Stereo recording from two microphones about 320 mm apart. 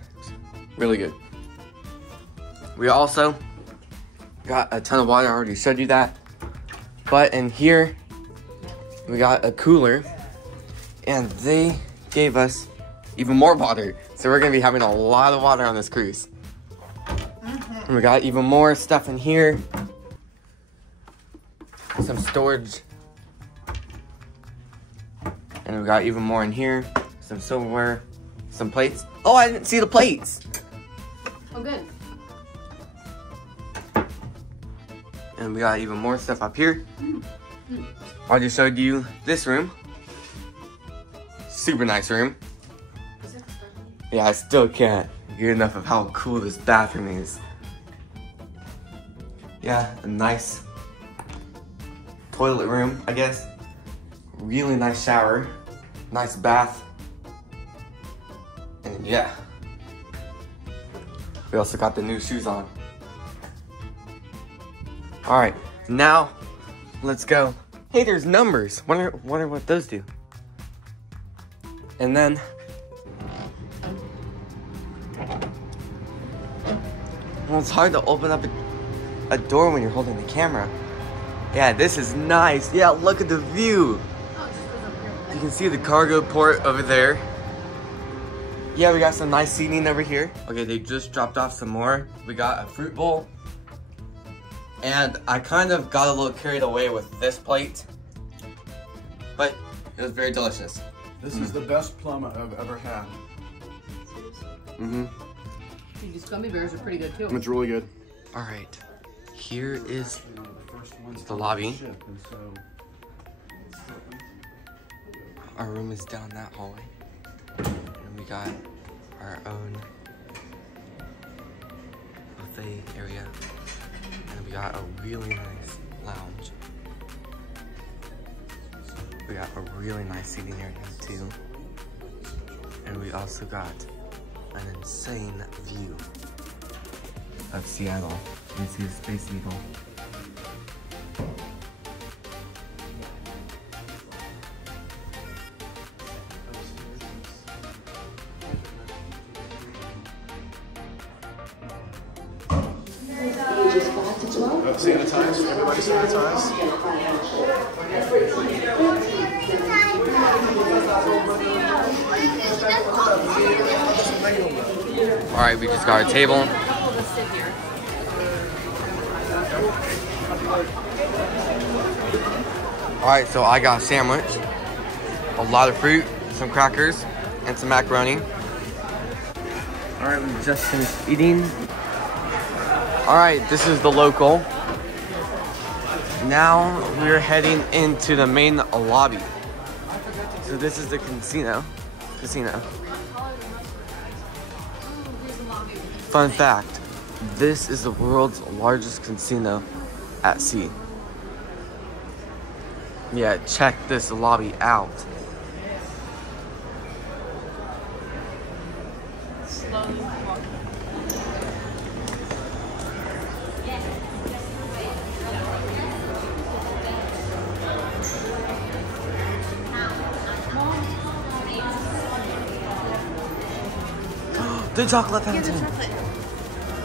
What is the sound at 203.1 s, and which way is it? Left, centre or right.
Speech, centre.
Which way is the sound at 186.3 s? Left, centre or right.
Centre.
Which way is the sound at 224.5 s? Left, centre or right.
Centre.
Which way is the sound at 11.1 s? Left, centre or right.
Centre.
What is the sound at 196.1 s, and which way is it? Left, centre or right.
Speech, centre.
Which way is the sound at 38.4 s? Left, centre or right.
Centre.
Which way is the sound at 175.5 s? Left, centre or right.
Centre.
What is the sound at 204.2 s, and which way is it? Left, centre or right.
Speech, centre.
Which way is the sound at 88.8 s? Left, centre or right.
Centre.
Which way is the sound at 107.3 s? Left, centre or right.
Centre.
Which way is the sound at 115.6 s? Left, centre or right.
Centre.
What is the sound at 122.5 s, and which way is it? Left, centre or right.
Speech, centre.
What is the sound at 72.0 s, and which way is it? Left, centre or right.
Speech, centre.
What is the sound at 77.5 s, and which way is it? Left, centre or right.
Speech, centre.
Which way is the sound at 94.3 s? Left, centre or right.
Centre.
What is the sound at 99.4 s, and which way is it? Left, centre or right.
Music, centre.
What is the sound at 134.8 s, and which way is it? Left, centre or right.
Speech, centre.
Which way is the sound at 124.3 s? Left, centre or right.
Centre.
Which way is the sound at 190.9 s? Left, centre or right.
Centre.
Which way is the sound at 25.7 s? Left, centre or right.
Centre.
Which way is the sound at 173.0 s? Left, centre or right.
Centre.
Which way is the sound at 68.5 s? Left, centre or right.
Centre.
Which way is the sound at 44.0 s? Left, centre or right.
Centre.